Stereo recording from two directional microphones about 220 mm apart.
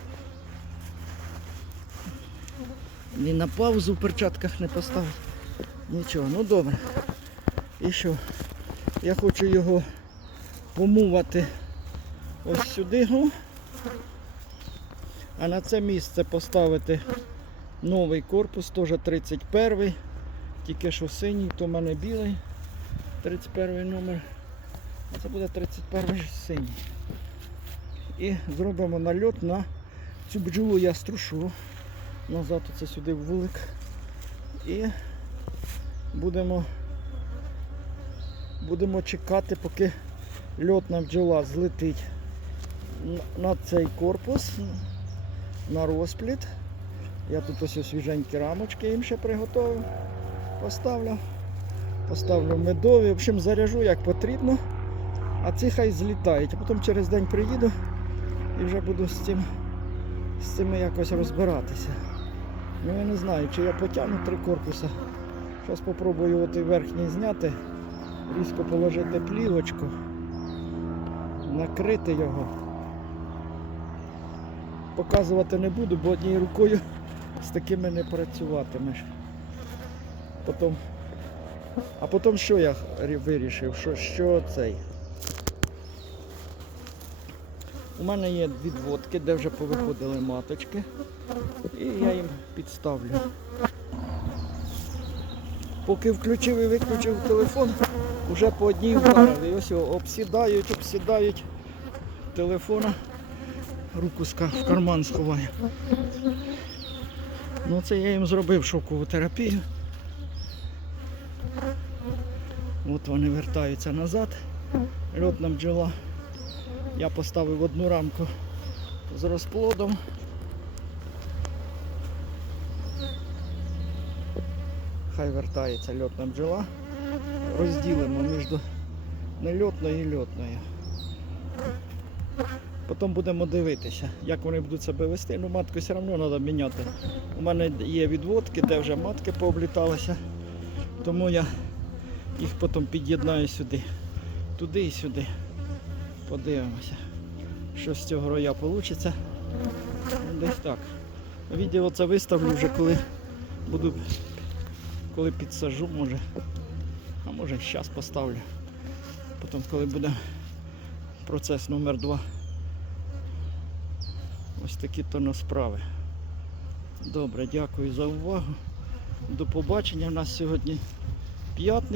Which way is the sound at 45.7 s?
30° right (ahead or behind).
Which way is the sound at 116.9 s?
25° right (ahead or behind).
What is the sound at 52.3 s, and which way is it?
Speech, 30° right (ahead or behind).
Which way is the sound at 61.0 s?
10° right (ahead or behind).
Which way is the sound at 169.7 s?
20° right (ahead or behind).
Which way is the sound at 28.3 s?
25° right (ahead or behind).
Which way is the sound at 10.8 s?
40° right (ahead or behind).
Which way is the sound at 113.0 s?
20° right (ahead or behind).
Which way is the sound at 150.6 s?
15° right (ahead or behind).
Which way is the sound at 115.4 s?
25° right (ahead or behind).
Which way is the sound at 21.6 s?
25° right (ahead or behind).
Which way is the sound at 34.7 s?
30° right (ahead or behind).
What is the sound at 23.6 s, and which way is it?
Speech, 35° right (ahead or behind).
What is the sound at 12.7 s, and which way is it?
Speech, 35° right (ahead or behind).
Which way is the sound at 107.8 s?
20° right (ahead or behind).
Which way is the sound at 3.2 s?
10° right (ahead or behind).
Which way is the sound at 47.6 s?
10° right (ahead or behind).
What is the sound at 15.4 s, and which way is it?
Speech, 30° right (ahead or behind).